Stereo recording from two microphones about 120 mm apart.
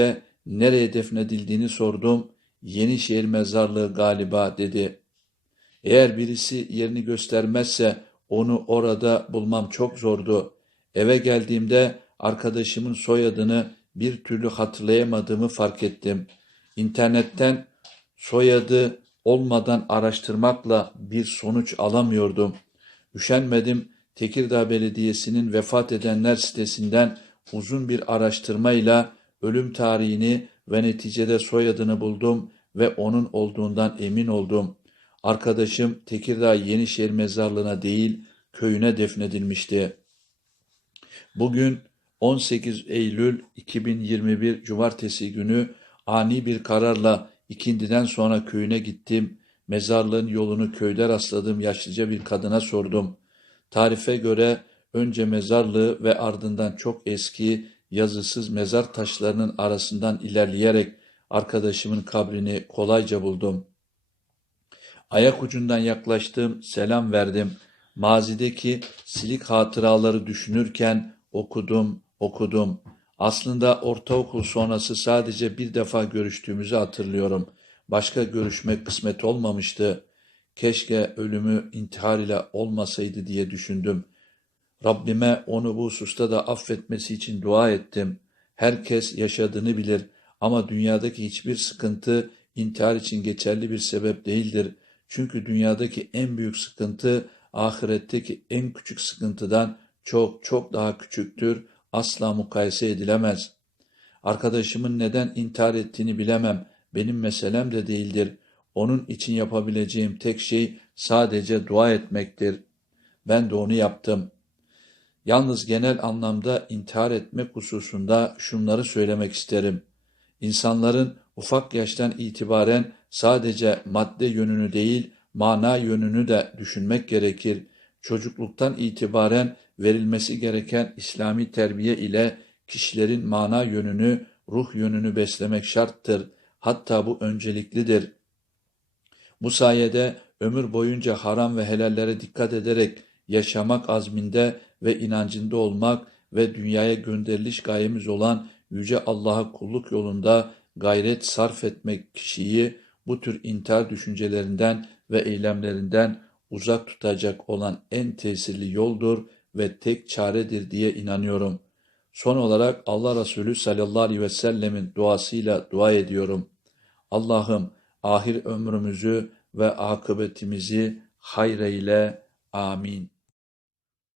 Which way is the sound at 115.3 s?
35° left (ahead or behind).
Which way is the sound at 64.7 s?
40° left (ahead or behind).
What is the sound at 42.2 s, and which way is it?
Speech, 40° left (ahead or behind).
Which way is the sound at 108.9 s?
35° left (ahead or behind).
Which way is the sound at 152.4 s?
40° left (ahead or behind).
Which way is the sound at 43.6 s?
35° left (ahead or behind).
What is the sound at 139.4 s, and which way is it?
Speech, 35° left (ahead or behind).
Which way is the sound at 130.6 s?
35° left (ahead or behind).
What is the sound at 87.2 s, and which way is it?
Speech, 35° left (ahead or behind).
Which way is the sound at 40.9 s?
40° left (ahead or behind).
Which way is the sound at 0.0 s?
40° left (ahead or behind).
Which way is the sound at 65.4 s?
35° left (ahead or behind).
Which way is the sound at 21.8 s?
35° left (ahead or behind).